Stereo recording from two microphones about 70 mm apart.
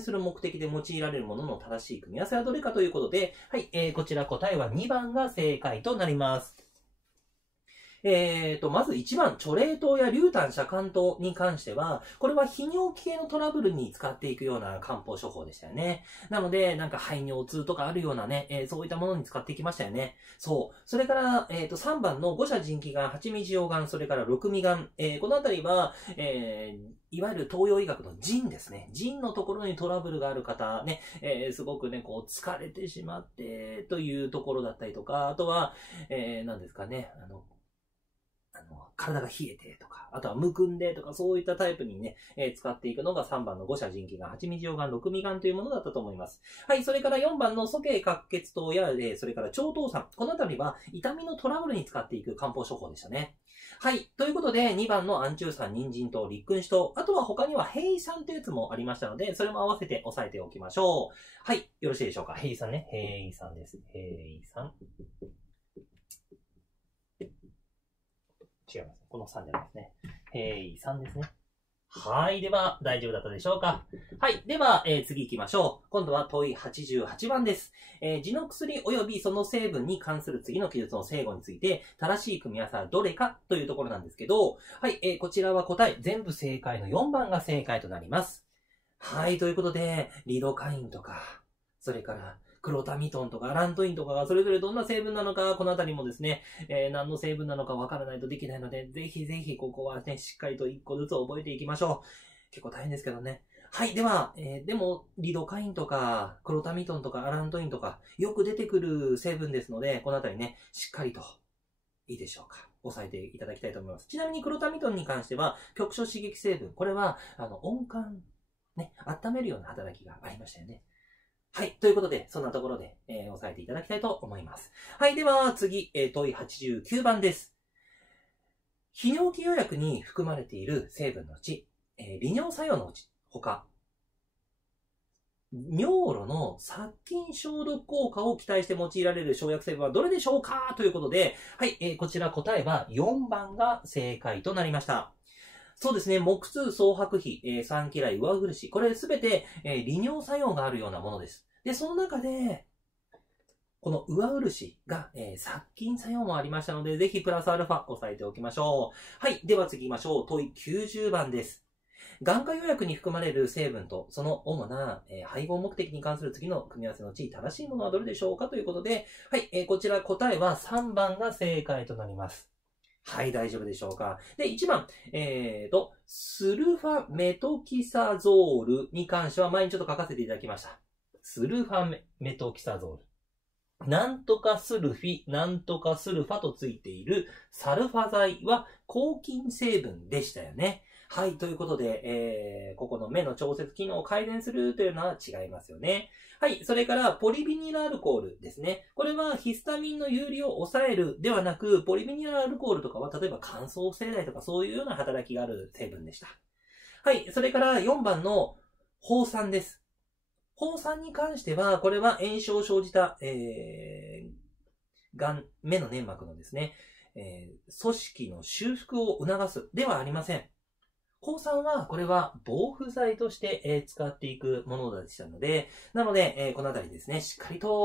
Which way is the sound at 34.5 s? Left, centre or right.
Left.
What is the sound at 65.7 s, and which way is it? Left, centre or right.
Music, right.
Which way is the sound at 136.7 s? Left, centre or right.
Left.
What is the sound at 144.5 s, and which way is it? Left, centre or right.
Speech, left.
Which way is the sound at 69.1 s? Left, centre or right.
Centre.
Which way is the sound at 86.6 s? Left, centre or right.
Right.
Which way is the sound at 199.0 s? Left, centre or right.
Left.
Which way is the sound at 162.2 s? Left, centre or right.
Left.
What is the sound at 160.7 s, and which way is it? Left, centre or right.
Speech, left.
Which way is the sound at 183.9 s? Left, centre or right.
Centre.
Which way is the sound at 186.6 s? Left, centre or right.
Left.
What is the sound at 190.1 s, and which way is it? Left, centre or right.
Speech, left.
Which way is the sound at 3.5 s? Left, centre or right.
Left.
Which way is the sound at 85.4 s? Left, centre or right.
Left.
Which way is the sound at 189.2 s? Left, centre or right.
Left.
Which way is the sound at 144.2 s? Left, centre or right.
Centre.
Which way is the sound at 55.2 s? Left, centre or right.
Left.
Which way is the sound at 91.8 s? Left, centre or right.
Left.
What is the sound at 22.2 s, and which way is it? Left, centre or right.
Speech, left.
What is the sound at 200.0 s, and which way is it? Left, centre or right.
Speech, left.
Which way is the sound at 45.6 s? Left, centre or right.
Left.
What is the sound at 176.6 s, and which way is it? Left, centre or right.
Speech, left.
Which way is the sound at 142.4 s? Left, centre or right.
Centre.